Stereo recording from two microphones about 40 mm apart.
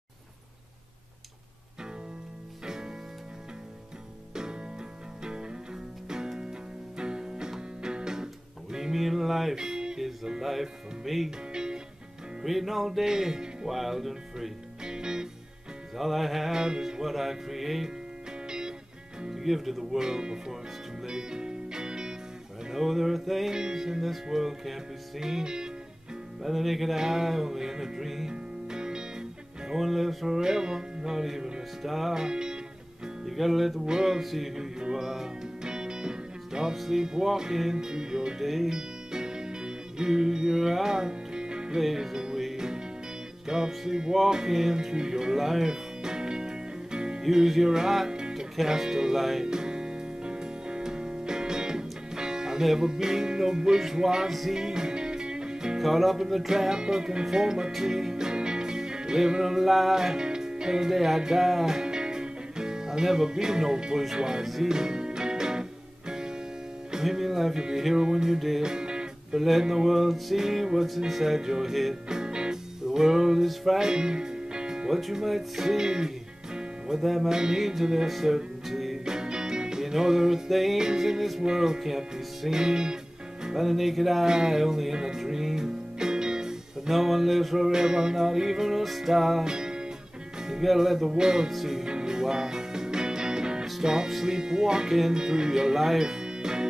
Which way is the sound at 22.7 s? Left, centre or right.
Centre.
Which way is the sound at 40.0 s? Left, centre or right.
Centre.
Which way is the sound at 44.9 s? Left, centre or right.
Centre.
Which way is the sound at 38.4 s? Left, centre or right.
Centre.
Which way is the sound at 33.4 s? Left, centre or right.
Centre.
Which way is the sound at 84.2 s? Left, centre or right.
Centre.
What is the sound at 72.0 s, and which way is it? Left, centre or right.
Music, centre.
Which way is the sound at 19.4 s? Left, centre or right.
Centre.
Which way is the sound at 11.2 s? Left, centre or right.
Centre.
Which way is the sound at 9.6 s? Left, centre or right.
Centre.